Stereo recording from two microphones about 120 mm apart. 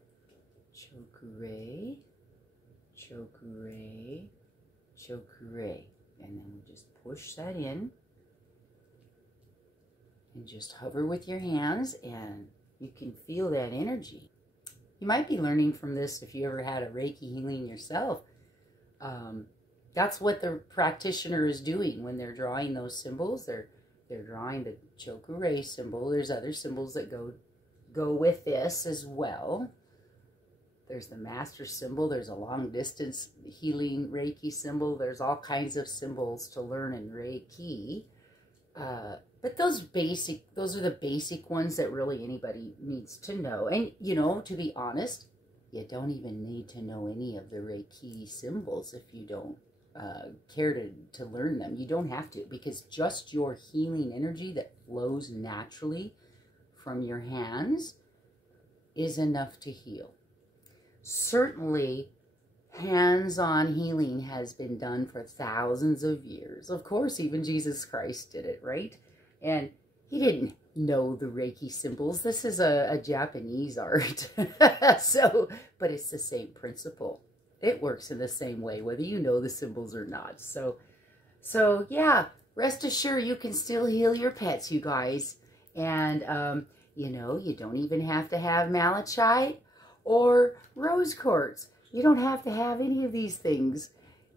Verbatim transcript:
Chokure, chokure, chokure. And then we just push that in. And just hover with your hands and you can feel that energy. You might be learning from this if you ever had a Reiki healing yourself. Um, that's what the practitioner is doing when they're drawing those symbols. They're they're drawing the Chokure symbol. There's other symbols that go go with this as well. There's the master symbol. There's a long distance healing Reiki symbol. There's all kinds of symbols to learn in Reiki. Uh, but those basic, those are the basic ones that really anybody needs to know. And, you know, to be honest, you don't even need to know any of the Reiki symbols if you don't uh, care to, to learn them. You don't have to, because just your healing energy that flows naturally from your hands is enough to heal. Certainly, hands-on healing has been done for thousands of years. Of course, even Jesus Christ did it, right? And he didn't know the Reiki symbols. This is a, a Japanese art. so, but it's the same principle. It works in the same way, whether you know the symbols or not. So, so yeah, rest assured you can still heal your pets, you guys. And, um, you know, you don't even have to have malachite or rose quartz. You don't have to have any of these things.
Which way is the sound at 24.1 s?
25° left (ahead or behind).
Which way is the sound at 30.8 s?
30° left (ahead or behind).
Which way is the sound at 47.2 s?
35° left (ahead or behind).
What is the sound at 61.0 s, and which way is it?
A woman's voice, 25° left (ahead or behind).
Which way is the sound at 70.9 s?
30° left (ahead or behind).